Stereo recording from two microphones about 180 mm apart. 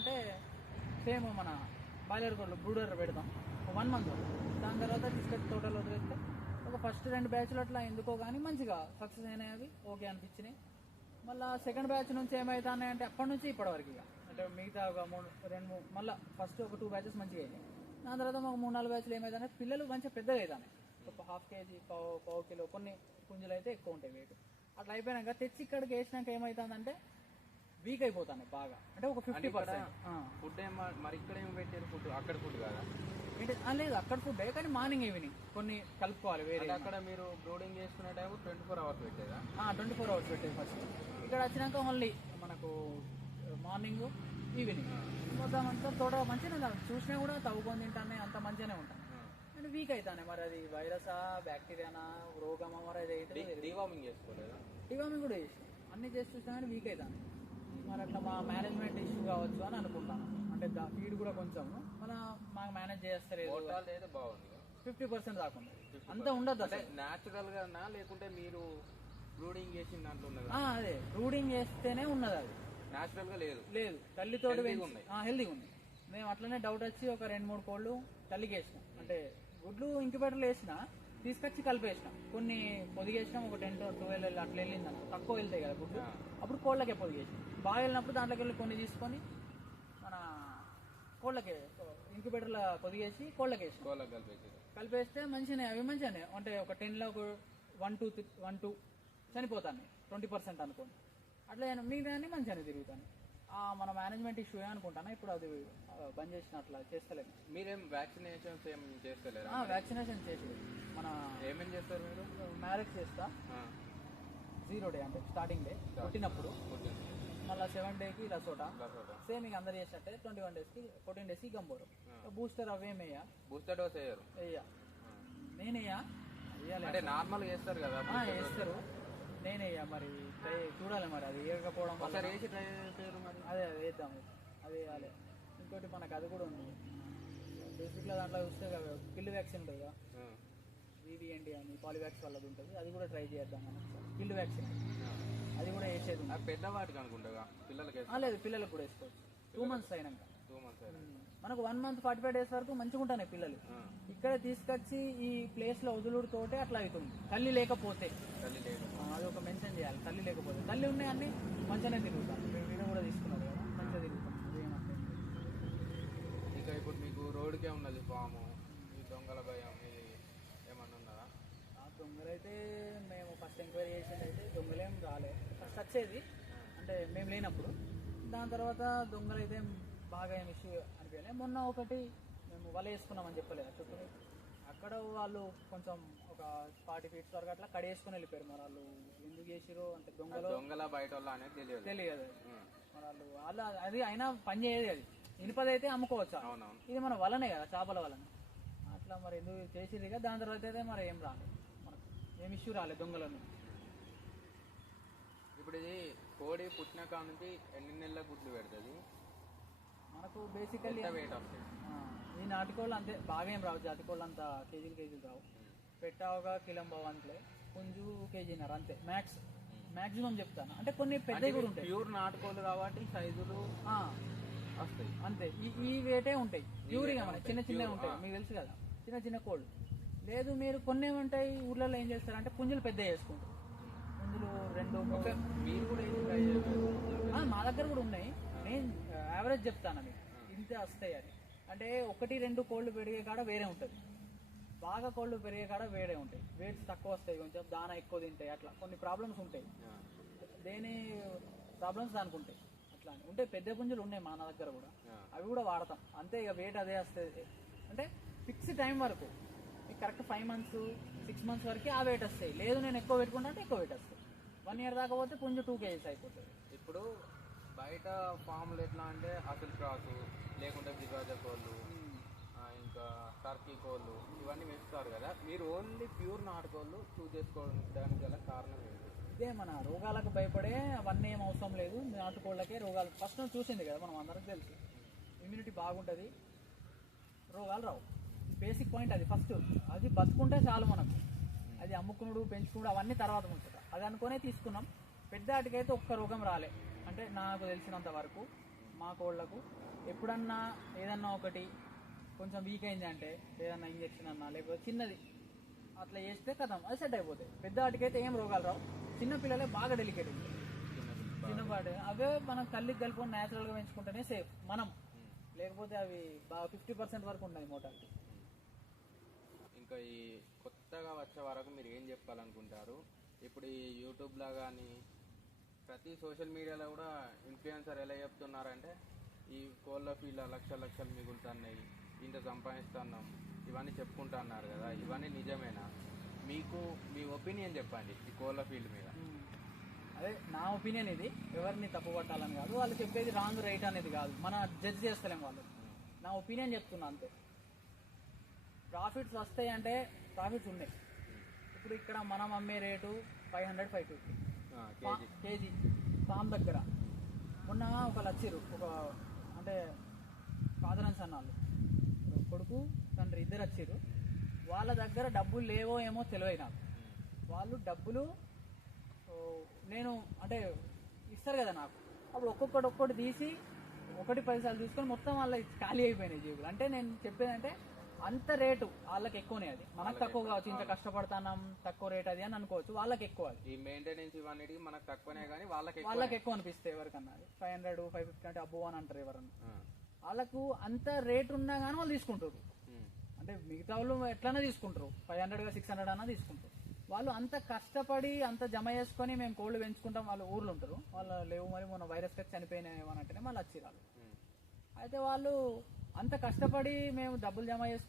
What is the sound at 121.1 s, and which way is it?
Speech, 10° left (ahead or behind).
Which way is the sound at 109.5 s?
10° left (ahead or behind).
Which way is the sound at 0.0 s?
10° left (ahead or behind).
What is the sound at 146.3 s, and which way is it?
Speech, 10° right (ahead or behind).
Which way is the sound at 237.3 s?
10° left (ahead or behind).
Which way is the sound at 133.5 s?
10° left (ahead or behind).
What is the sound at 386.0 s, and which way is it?
Speech, 15° left (ahead or behind).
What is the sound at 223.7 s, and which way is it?
Speech, 15° left (ahead or behind).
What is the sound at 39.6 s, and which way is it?
Speech, 10° left (ahead or behind).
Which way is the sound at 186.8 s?
15° left (ahead or behind).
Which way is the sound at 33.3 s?
15° left (ahead or behind).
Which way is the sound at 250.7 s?
10° left (ahead or behind).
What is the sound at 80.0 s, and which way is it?
A man's voice, 10° left (ahead or behind).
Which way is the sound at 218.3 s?
15° left (ahead or behind).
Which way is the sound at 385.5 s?
10° right (ahead or behind).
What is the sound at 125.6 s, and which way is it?
Speech, 10° left (ahead or behind).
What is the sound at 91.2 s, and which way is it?
A woman's voice, 10° left (ahead or behind).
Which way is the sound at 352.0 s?
10° left (ahead or behind).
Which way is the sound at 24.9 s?
10° left (ahead or behind).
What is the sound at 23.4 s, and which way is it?
Speech, 10° left (ahead or behind).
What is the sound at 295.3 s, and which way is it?
Speech, 10° left (ahead or behind).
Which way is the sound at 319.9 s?
5° right (ahead or behind).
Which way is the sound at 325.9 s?
5° right (ahead or behind).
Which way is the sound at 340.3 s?
10° left (ahead or behind).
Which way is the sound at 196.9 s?
15° left (ahead or behind).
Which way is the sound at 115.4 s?
15° left (ahead or behind).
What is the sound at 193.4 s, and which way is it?
Speech, 10° left (ahead or behind).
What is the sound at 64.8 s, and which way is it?
Speech, 10° left (ahead or behind).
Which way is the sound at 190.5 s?
5° right (ahead or behind).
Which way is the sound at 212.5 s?
10° left (ahead or behind).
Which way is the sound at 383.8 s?
10° right (ahead or behind).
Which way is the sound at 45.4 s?
10° left (ahead or behind).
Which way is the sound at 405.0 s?
10° left (ahead or behind).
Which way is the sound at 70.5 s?
15° left (ahead or behind).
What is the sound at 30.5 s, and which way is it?
Speech, 5° right (ahead or behind).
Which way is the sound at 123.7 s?
5° right (ahead or behind).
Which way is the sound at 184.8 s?
15° left (ahead or behind).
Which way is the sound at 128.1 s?
10° left (ahead or behind).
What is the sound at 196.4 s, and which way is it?
Speech, 5° right (ahead or behind).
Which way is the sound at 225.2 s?
15° left (ahead or behind).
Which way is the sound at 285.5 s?
10° left (ahead or behind).